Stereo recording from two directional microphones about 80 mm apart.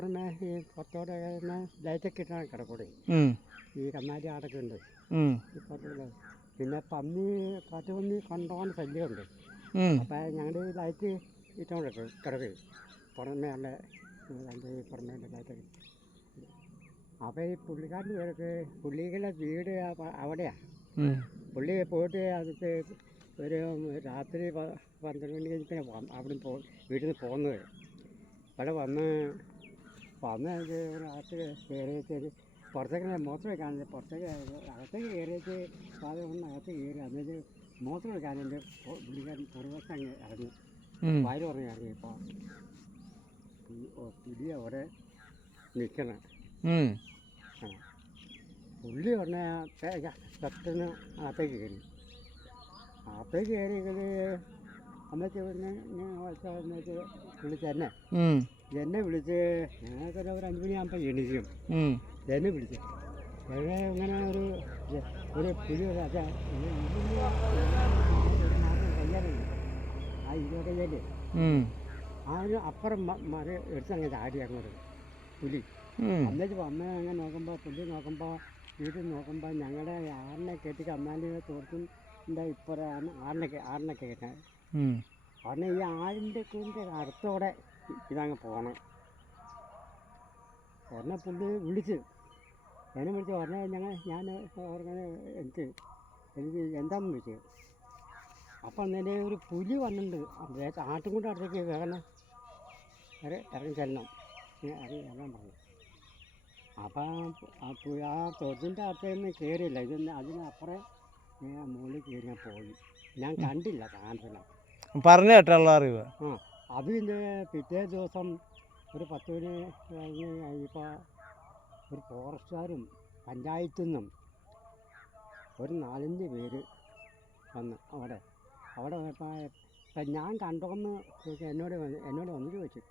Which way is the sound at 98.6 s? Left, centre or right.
Right.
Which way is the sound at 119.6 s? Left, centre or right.
Right.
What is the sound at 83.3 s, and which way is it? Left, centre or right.
Speech, right.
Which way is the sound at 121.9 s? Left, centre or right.
Right.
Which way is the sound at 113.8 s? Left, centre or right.
Right.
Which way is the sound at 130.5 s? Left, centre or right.
Right.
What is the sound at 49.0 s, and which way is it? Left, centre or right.
Speech, right.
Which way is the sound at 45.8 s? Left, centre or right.
Right.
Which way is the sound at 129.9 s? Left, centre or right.
Right.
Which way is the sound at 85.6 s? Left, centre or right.
Right.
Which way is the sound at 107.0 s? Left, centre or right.
Right.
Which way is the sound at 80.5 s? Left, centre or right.
Centre.